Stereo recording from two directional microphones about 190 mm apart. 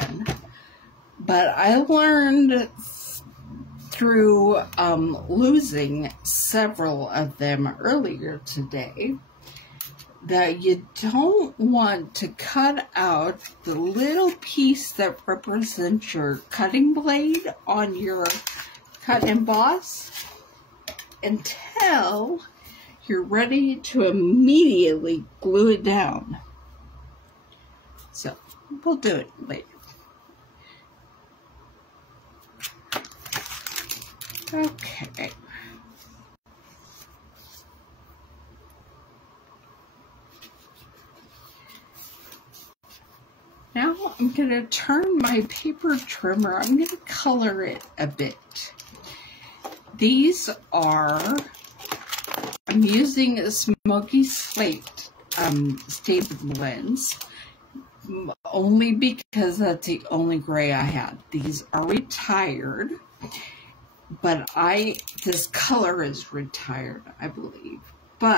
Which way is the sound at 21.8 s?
50° left (ahead or behind).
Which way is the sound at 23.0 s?
50° left (ahead or behind).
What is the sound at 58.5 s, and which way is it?
Speech, 55° left (ahead or behind).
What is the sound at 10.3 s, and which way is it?
Speech, 50° left (ahead or behind).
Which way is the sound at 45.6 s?
55° left (ahead or behind).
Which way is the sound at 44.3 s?
55° left (ahead or behind).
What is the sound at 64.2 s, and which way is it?
Speech, 50° left (ahead or behind).